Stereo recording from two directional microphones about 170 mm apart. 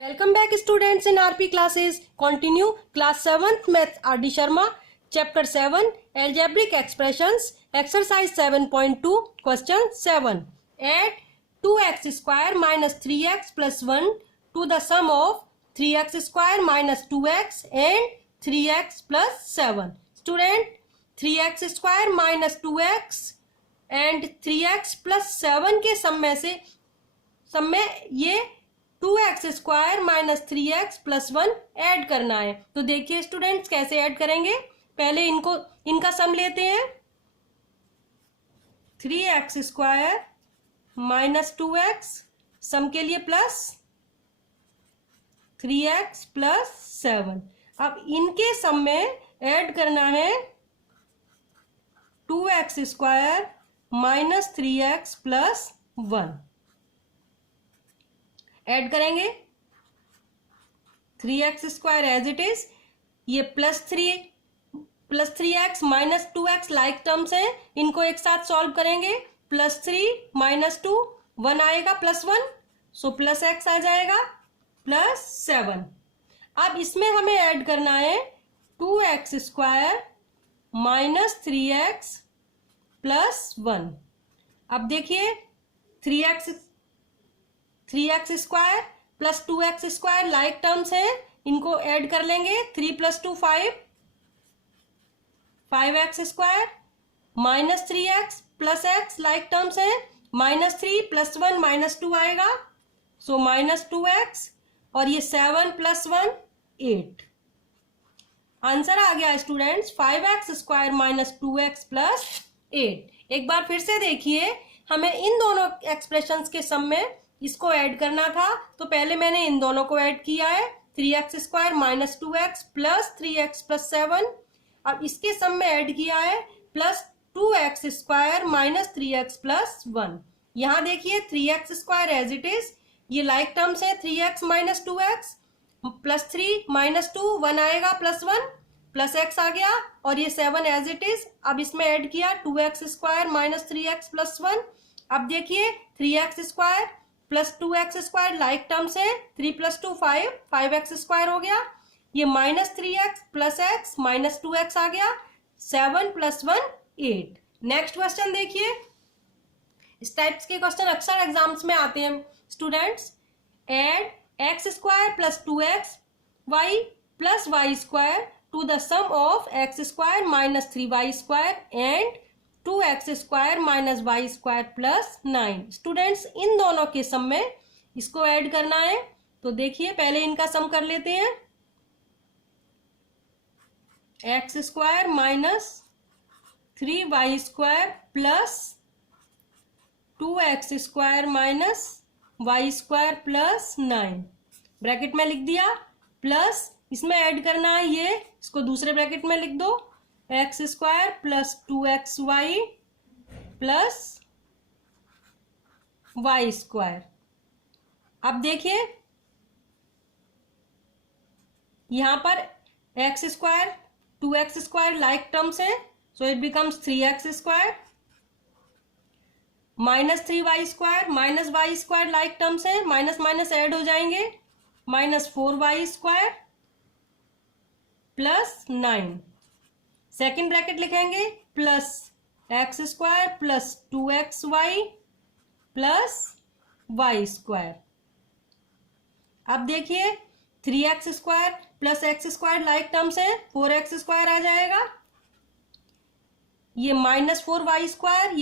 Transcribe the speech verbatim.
Welcome back students in R P classes. Continue class seventh math R D Sharma chapter seven algebraic expressions exercise seven point two question seven. Add two x square minus three x plus one to the sum of three x square minus two x and three x plus seven. Student, three x square minus two x and three x plus seven के सम में से सम में ये to x square minus three x plus one add करना है। तो देखिए students कैसे ऐड करेंगे। पहले इनको इनका सम लेते हैं। Three x square minus two x सम के लिए plus three x plus seven. अब इनके सम में ऐड करना है to x square minus three x plus one. Add करेंगे three x square as it is, ये plus three plus three x minus two x like terms हैं, इनको एक साथ सॉल्व करेंगे। Plus three minus two one आएगा plus one, so plus x आ जाएगा plus seven. अब इसमें हमें ऐड करना है to x square minus three x plus one. अब देखिए three x three x square plus two x square like terms हैं, इनको ऐड कर लेंगे। Three plus two five, five x square minus three x plus x like terms हैं। Minus three plus one minus two आएगा, so minus two x और ये seven plus one eight. Answer आ गया students five x square minus two x plus eight. एक बार फिर से देखिए, हमें इन दोनों एक्सप्रेशंस के सम में इसको ऐड करना था, तो पहले मैंने इन दोनों को ऐड किया है। Three x square minus two x plus three x plus seven. अब इसके सम में ऐड किया है plus two x square minus three x plus one. यहाँ देखिए three x square as it is, ये लाइक टर्म्स है। Three x minus two x plus three minus two one आएगा प्लस वन, प्लस एक्स आ गया और ये seven as it is. अब इसमें ऐड किया to x square minus three x plus one. अब देखिए three x square plus two x square like terms है। Three plus two five, five x square हो गया। ये minus three x plus x minus two x आ गया। Seven plus one eight. Next question देखिए, इस types के question अक्सर exams में आते हैं students. Add x square plus two x Y plus Y square to the some of x square minus three Y square and to x square minus Y square plus nine. Students in दोनों के सम में इसको add करना है, तो देखिए पहले इनका सम कर लेते हैं। X square minus three Y square plus two x square minus Y square plus nine. Bracket में लिख दिया, प्लस इसमें ऐड करना है ये, इसको दूसरे ब्रैकेट में लिख दो। X square plus two x Y plus Y square. अब देखिए यहां पर x square to x square like terms है, so it becomes three x square minus three Y square minus Y square like terms है, minus minus add हो जाएंगे। Minus four Y square plus nine. Second bracket लिखेंगे plus x square plus two x Y plus Y square. अब देखिए three x square plus x square like terms है, four x square आ जाएगा। ये minus four Y square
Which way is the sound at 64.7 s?
40° right (ahead or behind).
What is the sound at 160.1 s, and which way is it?
A woman's voice, 25° right (ahead or behind).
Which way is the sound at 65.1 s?
35° right (ahead or behind).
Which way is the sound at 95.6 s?
40° right (ahead or behind).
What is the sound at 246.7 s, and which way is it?
A woman's voice, 35° right (ahead or behind).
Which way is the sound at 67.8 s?
35° right (ahead or behind).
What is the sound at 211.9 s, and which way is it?
Speech, 40° right (ahead or behind).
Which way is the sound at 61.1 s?
40° right (ahead or behind).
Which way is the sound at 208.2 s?
35° right (ahead or behind).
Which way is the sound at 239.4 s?
35° right (ahead or behind).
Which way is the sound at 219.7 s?
35° right (ahead or behind).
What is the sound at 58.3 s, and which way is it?
A woman's voice, 35° right (ahead or behind).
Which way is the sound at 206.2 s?
35° right (ahead or behind).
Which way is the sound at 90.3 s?
35° right (ahead or behind).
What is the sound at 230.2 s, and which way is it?
A woman's voice, 40° right (ahead or behind).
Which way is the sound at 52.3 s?
35° right (ahead or behind).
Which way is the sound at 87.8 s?
35° right (ahead or behind).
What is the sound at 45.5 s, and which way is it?
Speech, 35° right (ahead or behind).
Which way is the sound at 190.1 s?
40° right (ahead or behind).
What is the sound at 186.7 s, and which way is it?
A woman's voice, 40° right (ahead or behind).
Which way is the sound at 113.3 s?
30° right (ahead or behind).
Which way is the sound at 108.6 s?
35° right (ahead or behind).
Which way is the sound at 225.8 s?
40° right (ahead or behind).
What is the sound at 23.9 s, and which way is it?
A woman's voice, 30° right (ahead or behind).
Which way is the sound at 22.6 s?
30° right (ahead or behind).